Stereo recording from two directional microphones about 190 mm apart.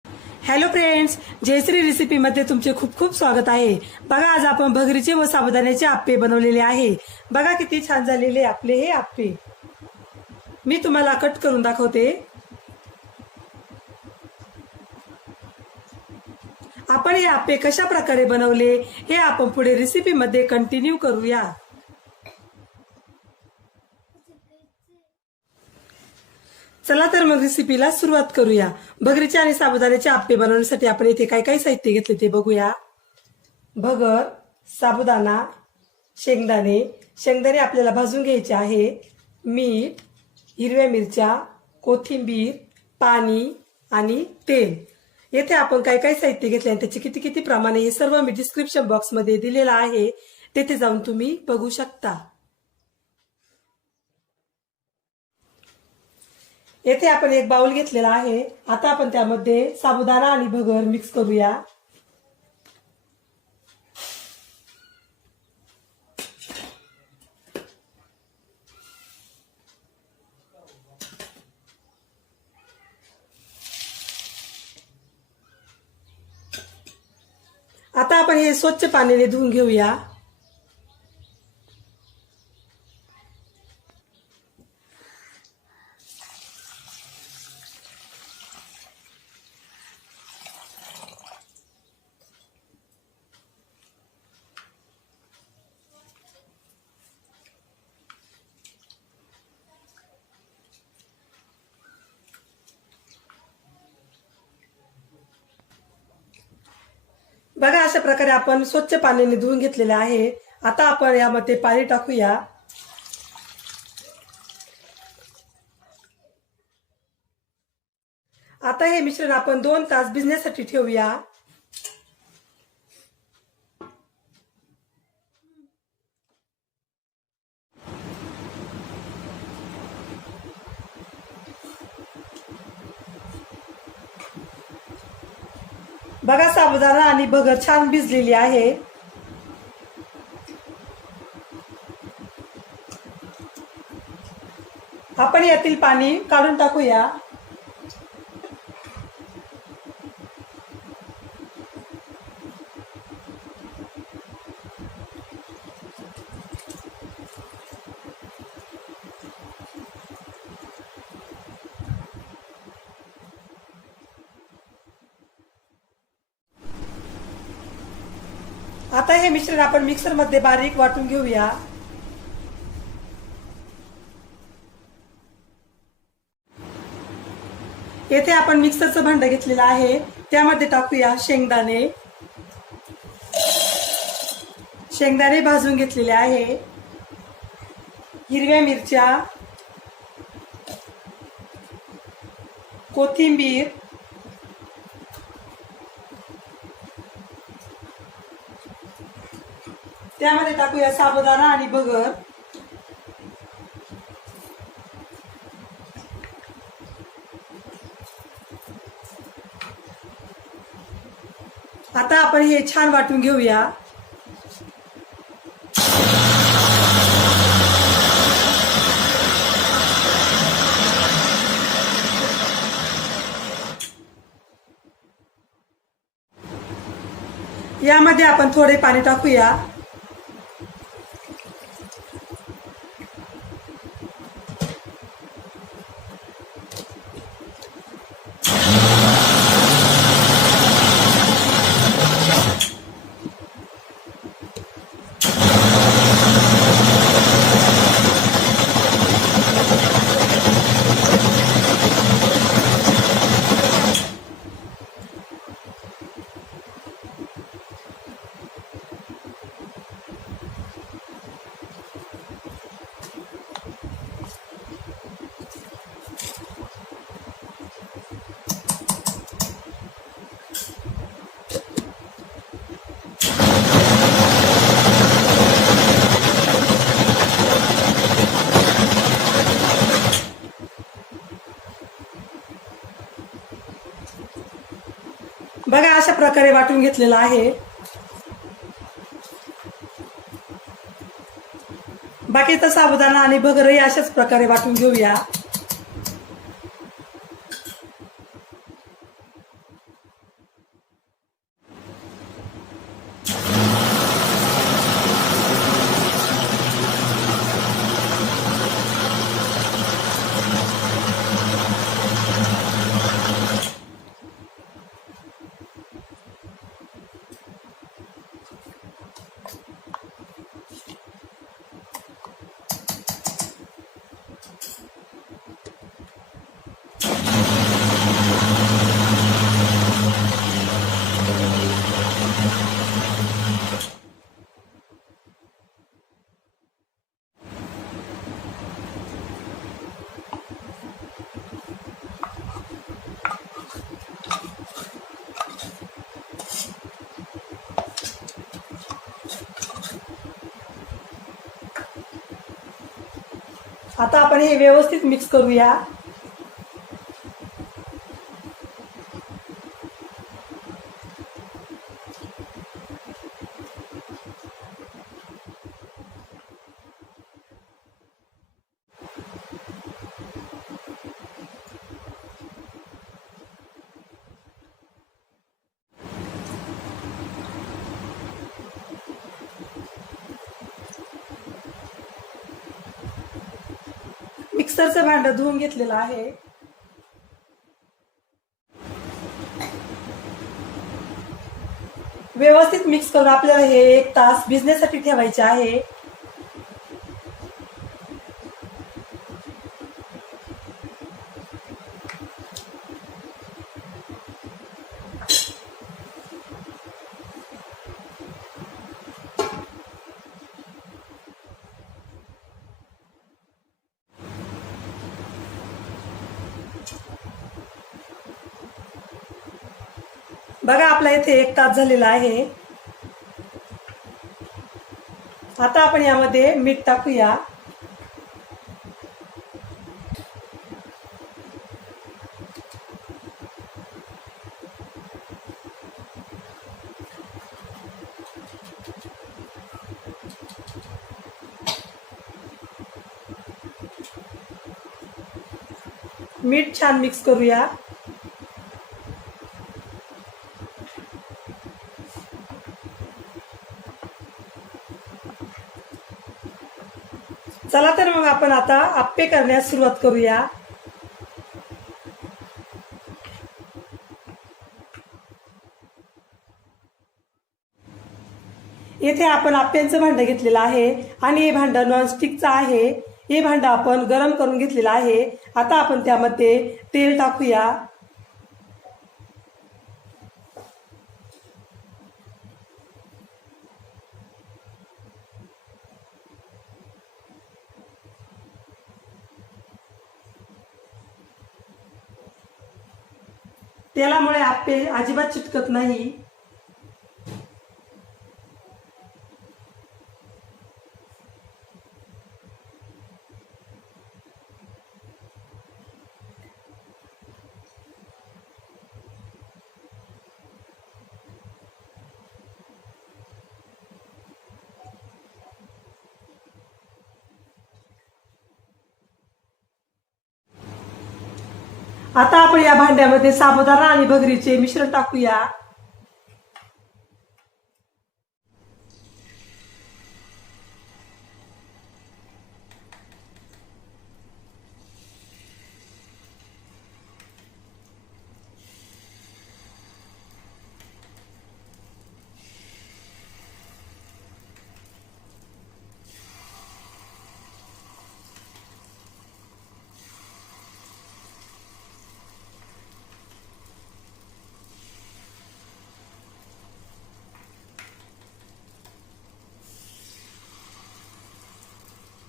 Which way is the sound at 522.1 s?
Centre (ahead or behind).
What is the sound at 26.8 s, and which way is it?
A woman's voice, 60° left (ahead or behind).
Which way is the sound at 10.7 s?
60° left (ahead or behind).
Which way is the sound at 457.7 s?
50° left (ahead or behind).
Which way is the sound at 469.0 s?
Centre (ahead or behind).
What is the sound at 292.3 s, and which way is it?
Speech, 60° left (ahead or behind).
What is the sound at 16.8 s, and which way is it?
Speech, 60° left (ahead or behind).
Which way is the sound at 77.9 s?
60° left (ahead or behind).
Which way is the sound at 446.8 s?
55° left (ahead or behind).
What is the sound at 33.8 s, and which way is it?
A woman's voice, 40° left (ahead or behind).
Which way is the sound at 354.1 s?
50° left (ahead or behind).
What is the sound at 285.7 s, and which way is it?
Speech, 60° left (ahead or behind).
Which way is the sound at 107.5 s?
60° left (ahead or behind).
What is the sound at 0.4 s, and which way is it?
Speech, 60° left (ahead or behind).